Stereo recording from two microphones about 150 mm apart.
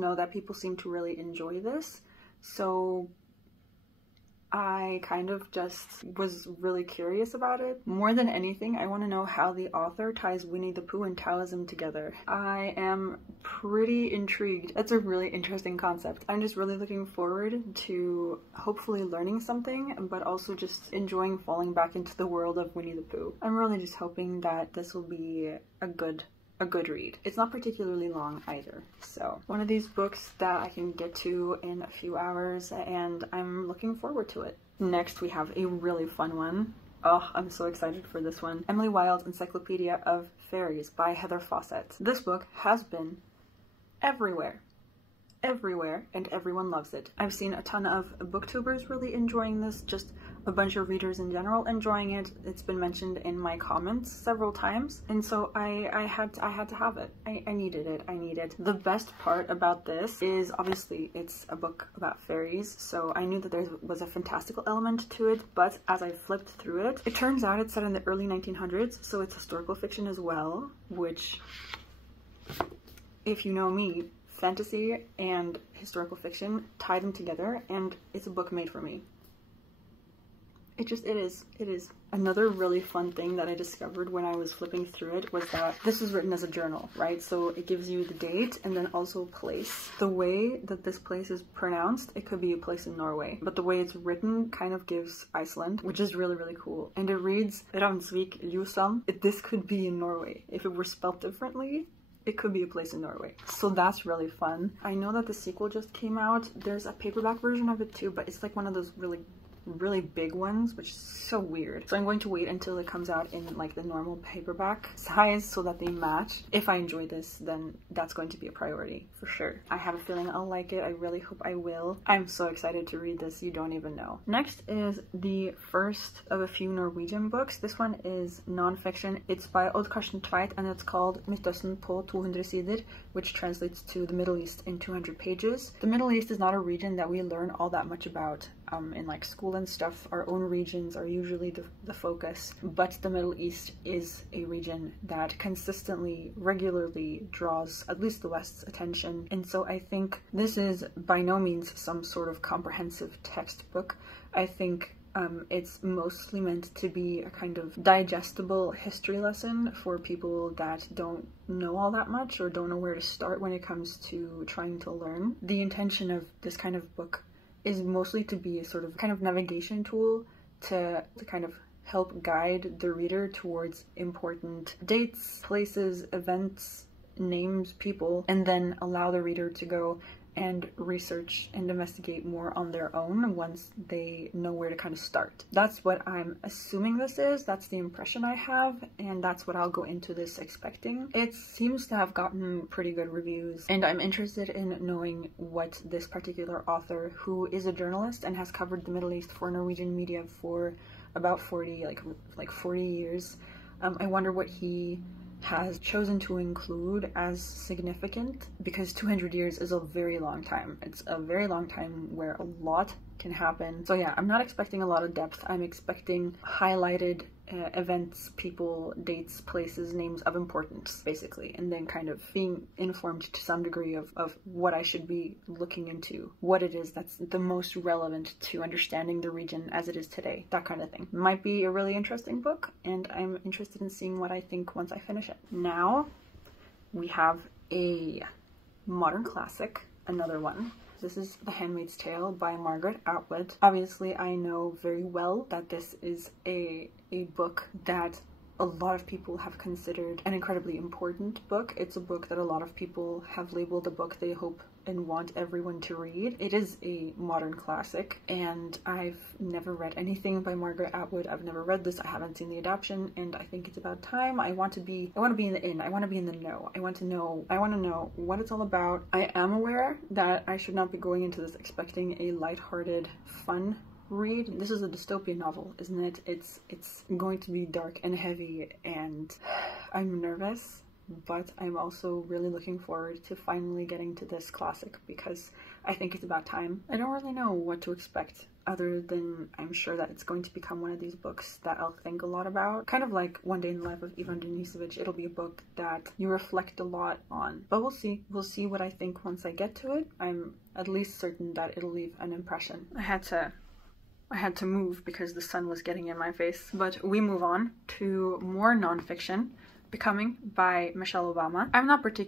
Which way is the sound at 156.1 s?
20° right (ahead or behind).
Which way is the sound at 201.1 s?
20° right (ahead or behind).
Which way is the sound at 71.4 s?
Centre (ahead or behind).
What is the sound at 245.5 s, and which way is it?
A woman's voice, 20° right (ahead or behind).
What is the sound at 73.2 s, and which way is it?
Speech, 20° right (ahead or behind).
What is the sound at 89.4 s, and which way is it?
Speech, 20° right (ahead or behind).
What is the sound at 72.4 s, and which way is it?
Chopping, 5° right (ahead or behind).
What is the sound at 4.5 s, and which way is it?
Speech, 20° right (ahead or behind).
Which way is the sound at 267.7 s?
20° right (ahead or behind).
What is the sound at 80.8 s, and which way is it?
Speech, 20° right (ahead or behind).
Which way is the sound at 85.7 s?
20° right (ahead or behind).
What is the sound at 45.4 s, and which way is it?
Speech, 20° right (ahead or behind).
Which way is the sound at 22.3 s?
20° right (ahead or behind).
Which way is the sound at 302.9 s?
Centre (ahead or behind).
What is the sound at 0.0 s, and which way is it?
Speech, 20° right (ahead or behind).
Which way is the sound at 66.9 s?
15° right (ahead or behind).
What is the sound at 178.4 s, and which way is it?
Speech, 20° right (ahead or behind).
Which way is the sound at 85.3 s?
Centre (ahead or behind).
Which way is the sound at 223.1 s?
20° right (ahead or behind).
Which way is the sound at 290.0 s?
20° right (ahead or behind).